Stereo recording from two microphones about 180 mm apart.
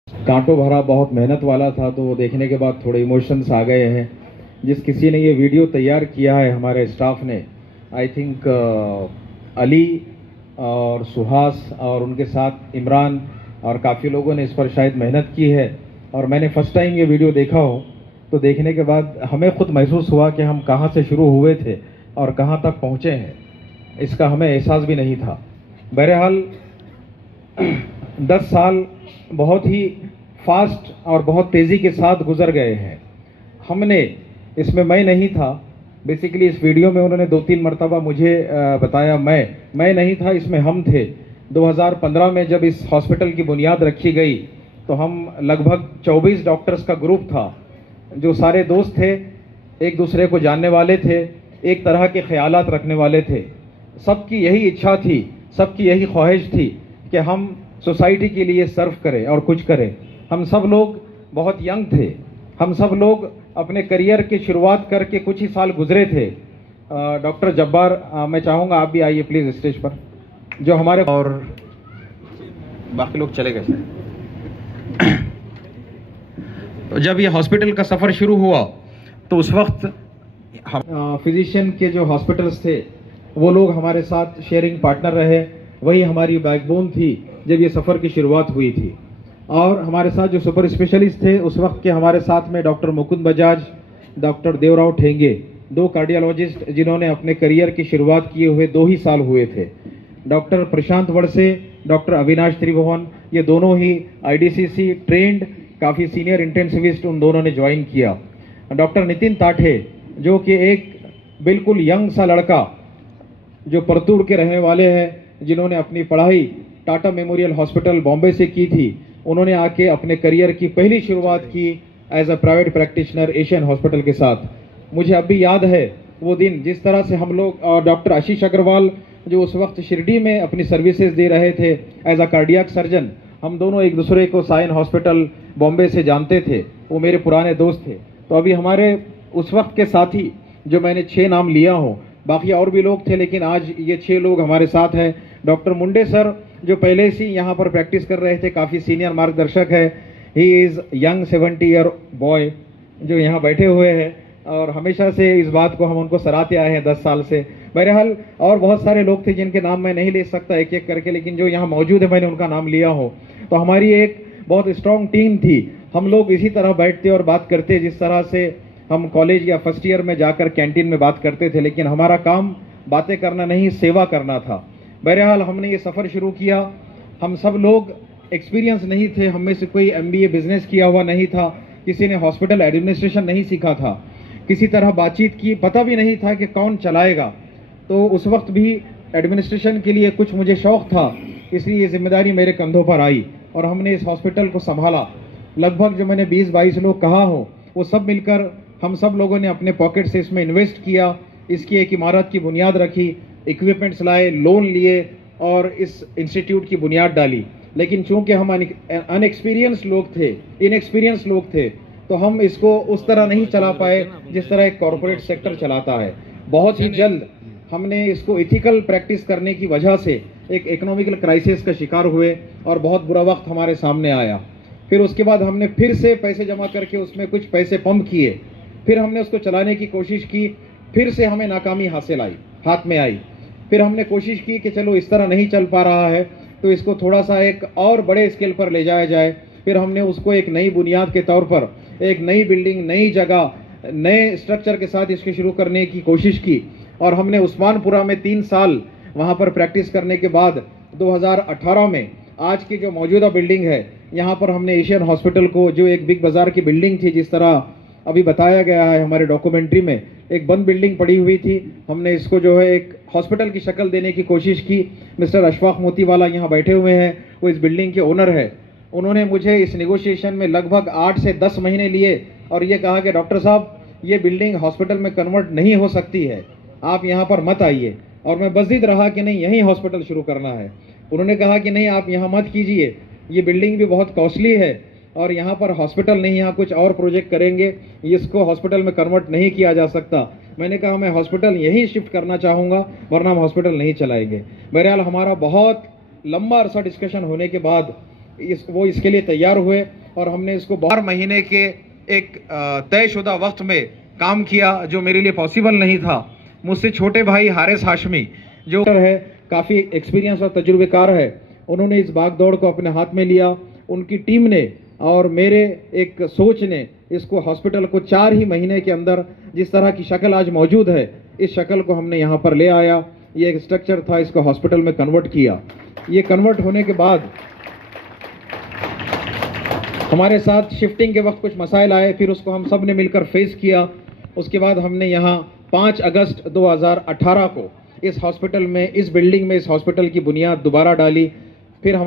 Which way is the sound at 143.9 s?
30° left (ahead or behind).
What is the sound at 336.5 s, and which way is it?
Speech, 25° left (ahead or behind).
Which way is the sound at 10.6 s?
20° left (ahead or behind).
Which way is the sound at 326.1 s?
30° left (ahead or behind).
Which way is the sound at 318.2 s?
25° left (ahead or behind).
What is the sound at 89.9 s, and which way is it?
A man's voice, 20° left (ahead or behind).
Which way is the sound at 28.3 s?
15° left (ahead or behind).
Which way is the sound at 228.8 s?
25° left (ahead or behind).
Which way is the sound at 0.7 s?
25° left (ahead or behind).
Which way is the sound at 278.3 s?
35° left (ahead or behind).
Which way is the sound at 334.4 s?
60° left (ahead or behind).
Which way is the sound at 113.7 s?
20° left (ahead or behind).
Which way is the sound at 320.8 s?
25° left (ahead or behind).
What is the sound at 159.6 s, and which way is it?
A man's voice, 20° left (ahead or behind).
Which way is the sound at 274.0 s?
25° left (ahead or behind).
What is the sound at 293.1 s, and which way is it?
Speech, 35° left (ahead or behind).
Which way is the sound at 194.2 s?
20° left (ahead or behind).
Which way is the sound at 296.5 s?
30° left (ahead or behind).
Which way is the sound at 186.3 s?
20° left (ahead or behind).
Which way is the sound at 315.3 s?
30° left (ahead or behind).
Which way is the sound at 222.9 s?
25° left (ahead or behind).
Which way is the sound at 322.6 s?
25° left (ahead or behind).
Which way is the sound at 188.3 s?
25° left (ahead or behind).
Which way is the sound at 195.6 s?
20° left (ahead or behind).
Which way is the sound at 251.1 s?
25° left (ahead or behind).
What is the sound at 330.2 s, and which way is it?
Speech, 30° left (ahead or behind).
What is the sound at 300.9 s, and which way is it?
A man's voice, 15° right (ahead or behind).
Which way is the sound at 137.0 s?
20° left (ahead or behind).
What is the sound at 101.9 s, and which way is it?
A man's voice, 20° left (ahead or behind).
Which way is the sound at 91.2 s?
25° left (ahead or behind).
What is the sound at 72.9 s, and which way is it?
A man's voice, 25° right (ahead or behind).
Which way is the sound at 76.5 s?
Centre (ahead or behind).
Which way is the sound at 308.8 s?
40° left (ahead or behind).